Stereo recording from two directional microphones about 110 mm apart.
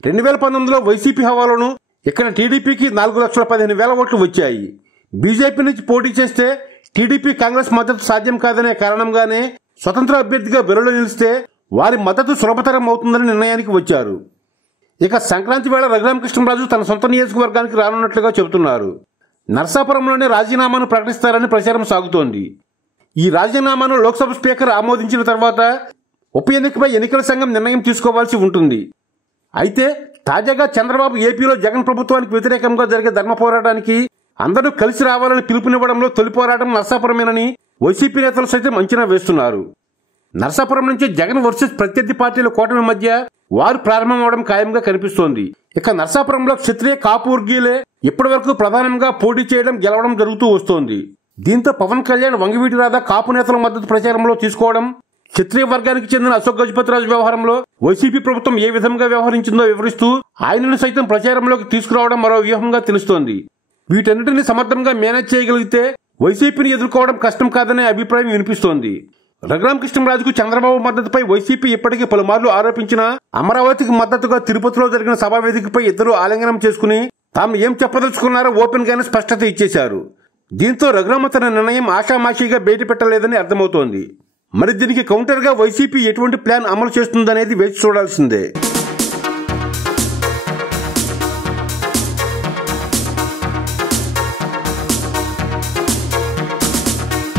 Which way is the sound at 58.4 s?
40° right (ahead or behind).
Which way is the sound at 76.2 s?
45° right (ahead or behind).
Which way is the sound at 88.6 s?
Centre (ahead or behind).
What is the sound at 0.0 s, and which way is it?
A man's voice, 40° right (ahead or behind).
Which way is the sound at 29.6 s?
35° right (ahead or behind).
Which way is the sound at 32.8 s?
30° right (ahead or behind).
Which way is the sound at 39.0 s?
30° right (ahead or behind).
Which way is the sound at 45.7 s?
35° right (ahead or behind).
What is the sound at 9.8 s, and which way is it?
A man's voice, 30° right (ahead or behind).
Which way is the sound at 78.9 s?
35° right (ahead or behind).